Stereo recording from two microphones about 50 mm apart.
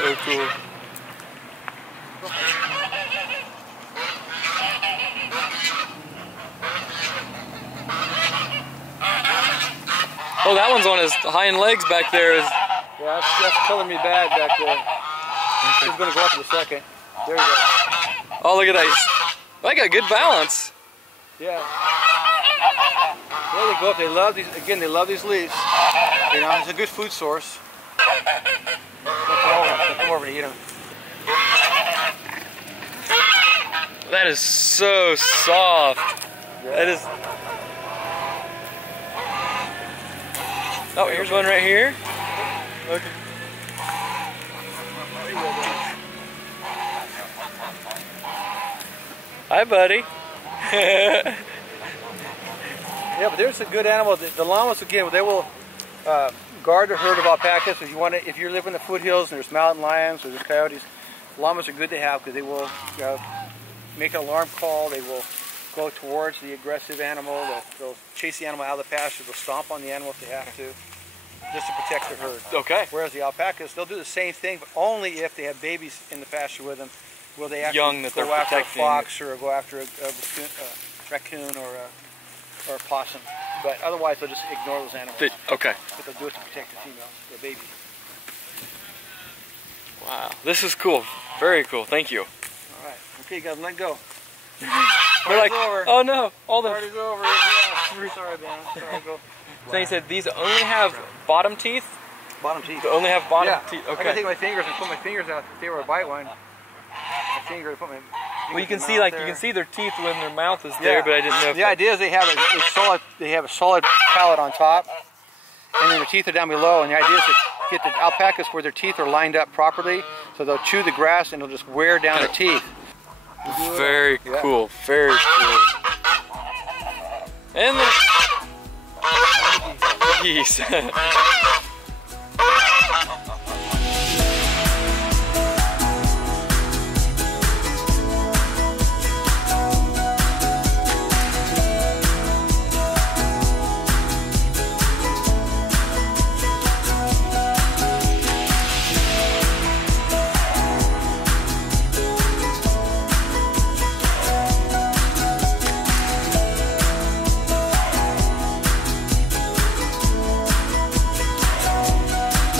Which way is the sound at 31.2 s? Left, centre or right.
Right.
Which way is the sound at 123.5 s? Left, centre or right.
Centre.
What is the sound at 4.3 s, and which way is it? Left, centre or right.
Goose, right.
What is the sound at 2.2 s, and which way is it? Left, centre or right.
Goose, right.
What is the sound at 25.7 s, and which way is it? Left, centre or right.
Goose, centre.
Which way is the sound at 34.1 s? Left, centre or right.
Centre.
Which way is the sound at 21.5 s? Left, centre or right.
Left.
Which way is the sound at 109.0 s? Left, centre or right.
Left.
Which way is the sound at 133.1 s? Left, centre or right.
Centre.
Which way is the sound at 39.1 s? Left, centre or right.
Right.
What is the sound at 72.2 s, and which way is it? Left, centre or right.
Speech, left.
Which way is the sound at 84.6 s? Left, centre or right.
Centre.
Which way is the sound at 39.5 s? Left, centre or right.
Centre.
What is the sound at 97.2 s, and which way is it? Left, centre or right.
Goose, right.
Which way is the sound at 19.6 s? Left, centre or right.
Centre.